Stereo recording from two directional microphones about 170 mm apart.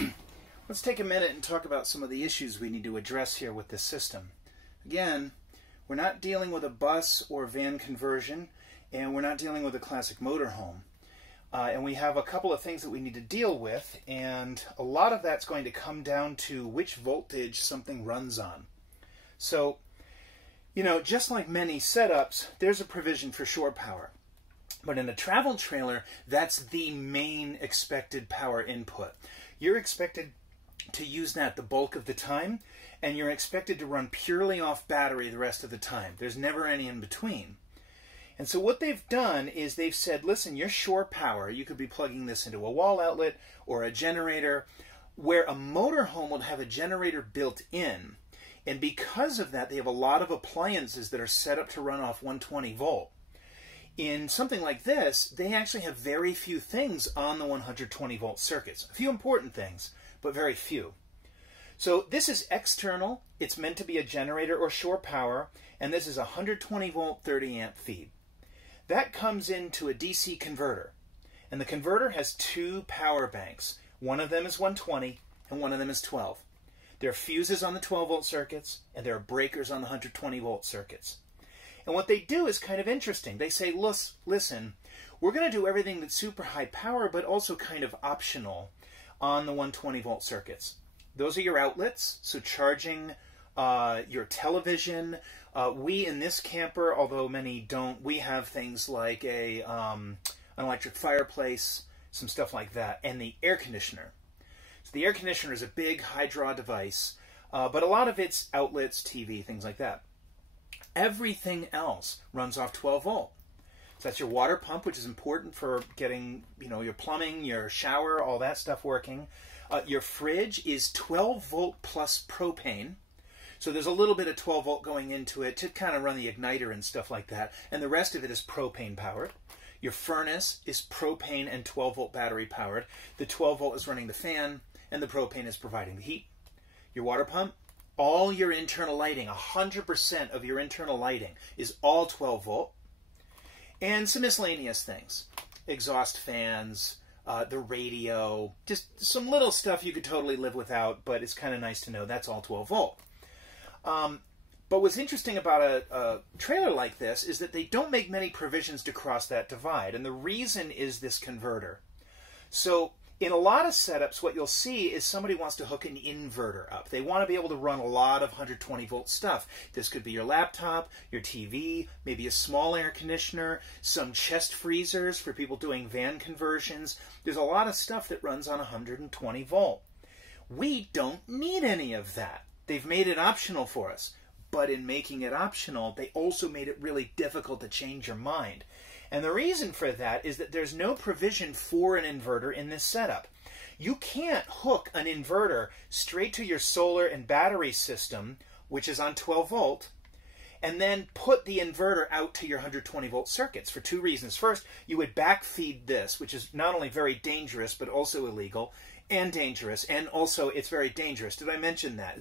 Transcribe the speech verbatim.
Let's take a minute and talk about some of the issues we need to address here with this system. Again, we're not dealing with a bus or van conversion, and we're not dealing with a classic motorhome. Uh, and we have a couple of things that we need to deal with, and a lot of that's going to come down to which voltage something runs on. So, you know, just like many setups, there's a provision for shore power. But in a travel trailer, that's the main expected power input. You're expected to use that the bulk of the time, and you're expected to run purely off battery the rest of the time. There's never any in between. And so what they've done is they've said, listen, your shore power, you could be plugging this into a wall outlet or a generator, where a motorhome would have a generator built in. And because of that, they have a lot of appliances that are set up to run off one twenty volt. In something like this, they actually have very few things on the one hundred twenty volt circuits. A few important things, but very few. So this is external. It's meant to be a generator or shore power, and this is a one hundred twenty volt thirty amp feed. That comes into a D C converter, and the converter has two power banks. One of them is one twenty, and one of them is twelve. There are fuses on the twelve volt circuits, and there are breakers on the one hundred twenty volt circuits. And what they do is kind of interesting. They say, listen, we're going to do everything that's super high power, but also kind of optional on the one twenty volt circuits. Those are your outlets, so charging uh, your television. Uh, we in this camper, although many don't, we have things like a um, an electric fireplace, some stuff like that, and the air conditioner. So the air conditioner is a big high-draw device, uh, but a lot of it's outlets, T V, things like that. Everything else runs off twelve volt. So that's your water pump, which is important for getting, you know, your plumbing, your shower, all that stuff working. Uh, your fridge is twelve volt plus propane. So there's a little bit of twelve volt going into it to kind of run the igniter and stuff like that. And the rest of it is propane powered. Your furnace is propane and twelve volt battery powered. The twelve volt is running the fan, and the propane is providing the heat. Your water pump, all your internal lighting, one hundred percent of your internal lighting is all twelve volt. And some miscellaneous things. Exhaust fans, uh, the radio, just some little stuff you could totally live without, but it's kind of nice to know that's all twelve volt. Um, but what's interesting about a, a trailer like this is that they don't make many provisions to cross that divide, and the reason is this converter. So in a lot of setups, what you'll see is somebody wants to hook an inverter up. They want to be able to run a lot of one hundred twenty volt stuff. This could be your laptop, your T V, maybe a small air conditioner, some chest freezers for people doing van conversions. There's a lot of stuff that runs on one hundred twenty volt. We don't need any of that. They've made it optional for us. But in making it optional, they also made it really difficult to change your mind. And the reason for that is that there's no provision for an inverter in this setup. You can't hook an inverter straight to your solar and battery system, which is on twelve volt, and then put the inverter out to your one hundred twenty volt circuits for two reasons. First, you would backfeed this, which is not only very dangerous, but also illegal and dangerous, and also it's very dangerous. Did I mention that?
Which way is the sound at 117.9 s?
20° left (ahead or behind).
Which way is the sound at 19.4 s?
20° left (ahead or behind).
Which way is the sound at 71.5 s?
15° left (ahead or behind).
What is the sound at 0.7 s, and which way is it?
Speech, 15° left (ahead or behind).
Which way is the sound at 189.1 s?
15° left (ahead or behind).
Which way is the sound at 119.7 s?
15° left (ahead or behind).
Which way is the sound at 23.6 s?
20° left (ahead or behind).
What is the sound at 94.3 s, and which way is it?
Speech, 15° left (ahead or behind).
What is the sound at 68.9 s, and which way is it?
Speech, 10° left (ahead or behind).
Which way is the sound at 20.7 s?
15° left (ahead or behind).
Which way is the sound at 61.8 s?
15° left (ahead or behind).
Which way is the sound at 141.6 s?
20° left (ahead or behind).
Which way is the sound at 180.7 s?
15° left (ahead or behind).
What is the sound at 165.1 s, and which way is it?
Speech, 15° left (ahead or behind).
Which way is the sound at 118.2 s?
10° left (ahead or behind).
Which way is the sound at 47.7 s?
15° left (ahead or behind).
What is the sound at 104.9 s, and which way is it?
Speech, 10° left (ahead or behind).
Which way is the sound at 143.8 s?
15° left (ahead or behind).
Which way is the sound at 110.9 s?
20° left (ahead or behind).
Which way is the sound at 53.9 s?
15° left (ahead or behind).